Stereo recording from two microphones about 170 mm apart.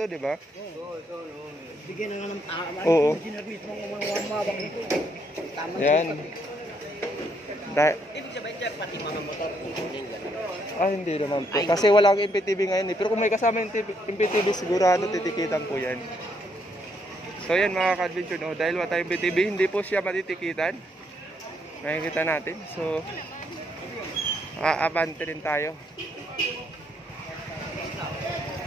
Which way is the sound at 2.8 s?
15° left (ahead or behind).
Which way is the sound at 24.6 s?
5° left (ahead or behind).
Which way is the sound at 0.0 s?
5° left (ahead or behind).